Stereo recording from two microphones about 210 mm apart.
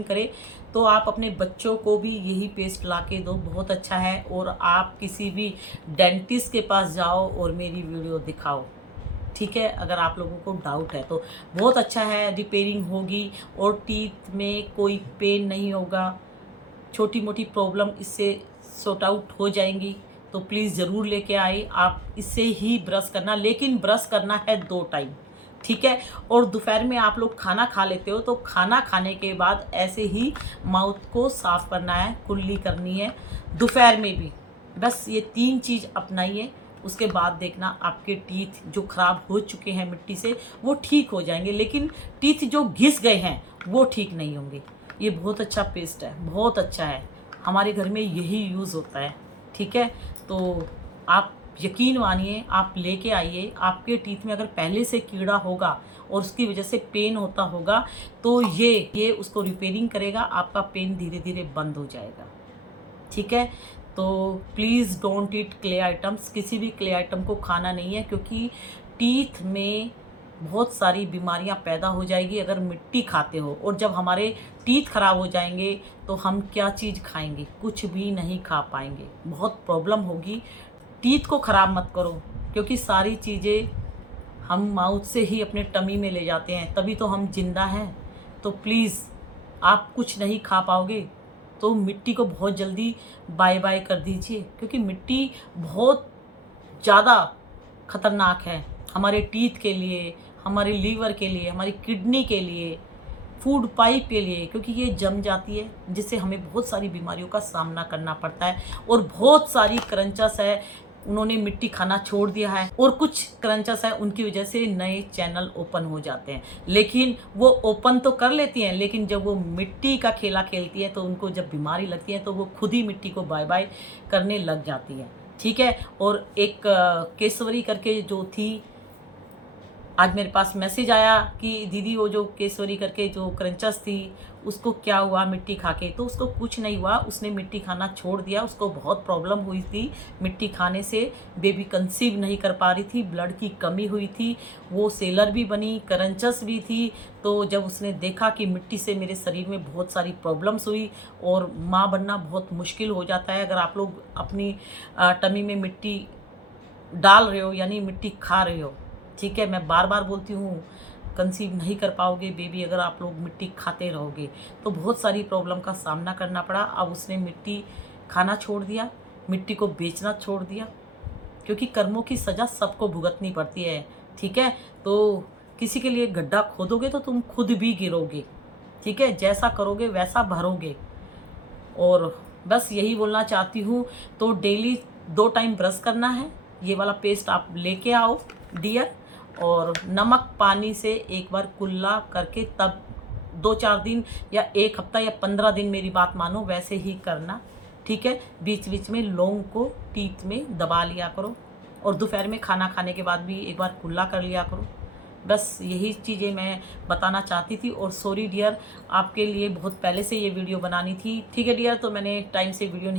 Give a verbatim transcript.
करें तो आप अपने बच्चों को भी यही पेस्ट ला के दो, बहुत अच्छा है। और आप किसी भी डेंटिस्ट के पास जाओ और मेरी वीडियो दिखाओ, ठीक है, अगर आप लोगों को डाउट है तो बहुत अच्छा है। रिपेयरिंग होगी और टीथ में कोई पेन नहीं होगा, छोटी मोटी प्रॉब्लम इससे सॉर्ट आउट हो जाएंगी। तो प्लीज़ ज़रूर लेके आए, आप इससे ही ब्रश करना, लेकिन ब्रश करना है दो टाइम, ठीक है। और दोपहर में आप लोग खाना खा लेते हो तो खाना खाने के बाद ऐसे ही माउथ को साफ़ करना है, कुल्ली करनी है दोपहर में भी। बस ये तीन चीज़ अपनाइए, उसके बाद देखना आपके टीथ जो ख़राब हो चुके हैं मिट्टी से वो ठीक हो जाएंगे, लेकिन टीथ जो घिस गए हैं वो ठीक नहीं होंगे। ये बहुत अच्छा पेस्ट है, बहुत अच्छा है, हमारे घर में यही यूज़ होता है, ठीक है। तो आप यकीन मानिए, आप लेके आइए। आपके टीथ में अगर पहले से कीड़ा होगा और उसकी वजह से पेन होता होगा तो ये ये उसको रिपेयरिंग करेगा, आपका पेन धीरे धीरे बंद हो जाएगा, ठीक है। तो please don't eat clay items, किसी भी क्ले आइटम को खाना नहीं है, क्योंकि टीथ में बहुत सारी बीमारियां पैदा हो जाएगी अगर मिट्टी खाते हो। और जब हमारे टीथ ख़राब हो जाएंगे तो हम क्या चीज़ खाएंगे, कुछ भी नहीं खा पाएंगे, बहुत प्रॉब्लम होगी। टीथ को ख़राब मत करो, क्योंकि सारी चीज़ें हम माउथ से ही अपने टमी में ले जाते हैं, तभी तो हम जिंदा हैं। तो प्लीज़ आप कुछ नहीं खा पाओगे तो मिट्टी को बहुत जल्दी बाय बाय कर दीजिए, क्योंकि मिट्टी बहुत ज़्यादा ख़तरनाक है हमारे टीथ के लिए, हमारे लीवर के लिए, हमारी किडनी के लिए, फूड पाइप के लिए, क्योंकि ये जम जाती है जिससे हमें बहुत सारी बीमारियों का सामना करना पड़ता है। और बहुत सारी क्रंचस है, उन्होंने मिट्टी खाना छोड़ दिया है, और कुछ क्रंचस है उनकी वजह से नए चैनल ओपन हो जाते हैं, लेकिन वो ओपन तो कर लेती हैं, लेकिन जब वो मिट्टी का खेला खेलती है तो उनको जब बीमारी लगती है तो वो खुद ही मिट्टी को बाय बाय करने लग जाती है, ठीक है। और एक केसवरी करके जो थी, आज मेरे पास मैसेज आया कि दीदी वो जो केसवरी करके जो क्रंचस थी उसको क्या हुआ मिट्टी खा के, तो उसको कुछ नहीं हुआ, उसने मिट्टी खाना छोड़ दिया। उसको बहुत प्रॉब्लम हुई थी मिट्टी खाने से, बेबी कंसीव नहीं कर पा रही थी, ब्लड की कमी हुई थी, वो सेलर भी बनी, क्रंचस भी थी। तो जब उसने देखा कि मिट्टी से मेरे शरीर में बहुत सारी प्रॉब्लम्स हुई और माँ बनना बहुत मुश्किल हो जाता है अगर आप लोग अपनी टमी में मिट्टी डाल रहे हो, यानी मिट्टी खा रहे हो, ठीक है। मैं बार बार बोलती हूँ, कंसीव नहीं कर पाओगे बेबी अगर आप लोग मिट्टी खाते रहोगे। तो बहुत सारी प्रॉब्लम का सामना करना पड़ा। अब उसने मिट्टी खाना छोड़ दिया, मिट्टी को बेचना छोड़ दिया, क्योंकि कर्मों की सज़ा सबको भुगतनी पड़ती है, ठीक है। तो किसी के लिए गड्ढा खोदोगे तो तुम खुद भी गिरोगे, ठीक है, जैसा करोगे वैसा भरोगे। और बस यही बोलना चाहती हूँ। तो डेली दो टाइम ब्रश करना है, ये वाला पेस्ट आप लेके आओ डियर, और नमक पानी से एक बार कुल्ला करके तब दो चार दिन या एक हफ्ता या पंद्रह दिन, मेरी बात मानो, वैसे ही करना, ठीक है। बीच बीच में लौंग को टीथ में दबा लिया करो, और दोपहर में खाना खाने के बाद भी एक बार कुल्ला कर लिया करो। बस यही चीज़ें मैं बताना चाहती थी। और सॉरी डियर, आपके लिए बहुत पहले से ये वीडियो बनानी थी, ठीक है डियर, तो मैंने टाइम से वीडियो नहीं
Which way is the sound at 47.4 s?
10° right (ahead or behind).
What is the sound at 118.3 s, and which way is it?
A woman's voice, 10° right (ahead or behind).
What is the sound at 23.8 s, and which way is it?
A woman's voice, 10° right (ahead or behind).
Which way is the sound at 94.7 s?
5° right (ahead or behind).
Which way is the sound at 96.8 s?
10° right (ahead or behind).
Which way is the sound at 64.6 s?
10° right (ahead or behind).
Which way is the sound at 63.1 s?
10° right (ahead or behind).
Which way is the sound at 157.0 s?
10° right (ahead or behind).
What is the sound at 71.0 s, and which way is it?
Speech, 10° right (ahead or behind).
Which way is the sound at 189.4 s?
10° right (ahead or behind).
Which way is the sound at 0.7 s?
10° right (ahead or behind).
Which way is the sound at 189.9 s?
10° right (ahead or behind).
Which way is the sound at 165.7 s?
10° right (ahead or behind).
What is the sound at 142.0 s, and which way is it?
A woman's voice, 10° right (ahead or behind).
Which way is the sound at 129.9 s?
10° right (ahead or behind).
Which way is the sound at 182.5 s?
5° right (ahead or behind).